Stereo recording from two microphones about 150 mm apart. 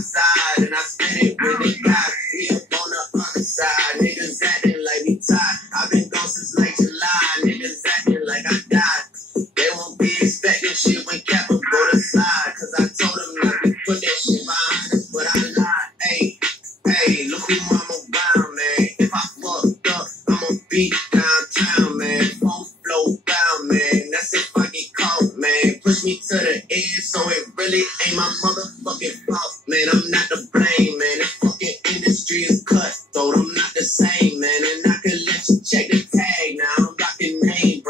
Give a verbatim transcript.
side, and I spit it with the guys. We up on the other side, niggas acting like we tied. I've been gone since like July, niggas acting like I died. They won't be expecting shit when Kappa go to slide, cause I told them not to put that shit behind us, but I lied. Hey, hey, look who I'm around, man. If I fucked up, I'ma be downtown, man. Phone flow down, man. That's if I get caught, man. Push me to the edge, so it really ain't my motherfucking fault, man. I'm not to blame, man. The fucking industry is cutthroat. I'm not the same, man. And I can let you check the tag now. I'm rocking name, bro.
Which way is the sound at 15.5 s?
10° right (ahead or behind).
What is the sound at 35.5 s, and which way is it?
Music, 5° right (ahead or behind).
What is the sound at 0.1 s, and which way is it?
Music, 10° right (ahead or behind).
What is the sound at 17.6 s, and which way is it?
Music, 25° right (ahead or behind).